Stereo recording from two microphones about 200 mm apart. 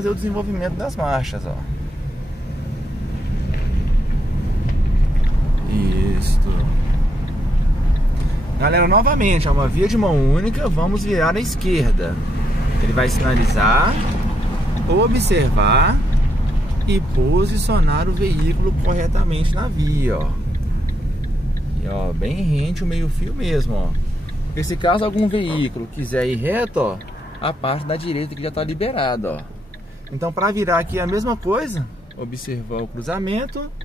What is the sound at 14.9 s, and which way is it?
Speech, 55° right (ahead or behind).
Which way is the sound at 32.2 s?
45° left (ahead or behind).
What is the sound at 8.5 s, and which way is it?
A man's voice, 55° right (ahead or behind).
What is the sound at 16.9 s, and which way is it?
Speech, 55° right (ahead or behind).